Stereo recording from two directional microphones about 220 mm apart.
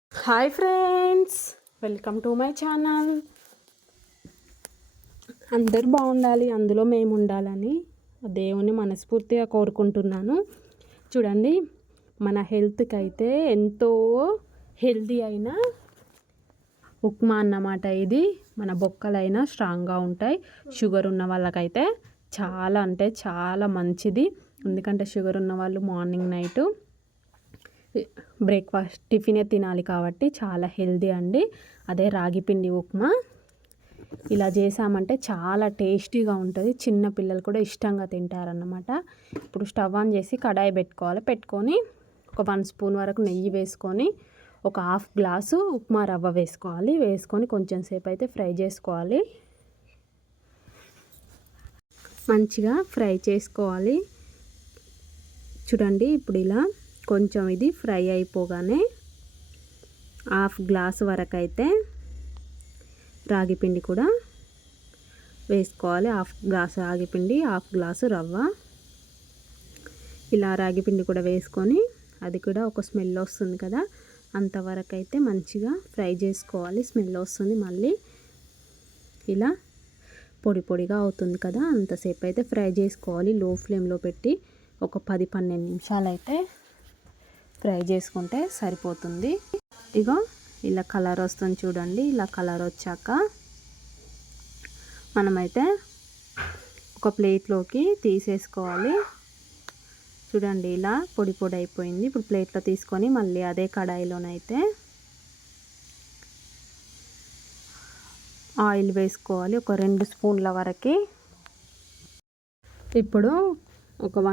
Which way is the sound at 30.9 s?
90° right.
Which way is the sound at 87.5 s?
25° left (ahead or behind).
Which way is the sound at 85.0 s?
5° left (ahead or behind).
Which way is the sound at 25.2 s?
90° right.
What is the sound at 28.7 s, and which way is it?
A woman's voice, 5° right (ahead or behind).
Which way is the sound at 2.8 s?
25° left (ahead or behind).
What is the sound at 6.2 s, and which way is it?
Speech, 15° right (ahead or behind).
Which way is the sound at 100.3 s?
5° right (ahead or behind).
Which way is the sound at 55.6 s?
5° right (ahead or behind).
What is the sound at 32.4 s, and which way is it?
A woman's voice, 5° left (ahead or behind).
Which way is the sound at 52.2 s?
5° right (ahead or behind).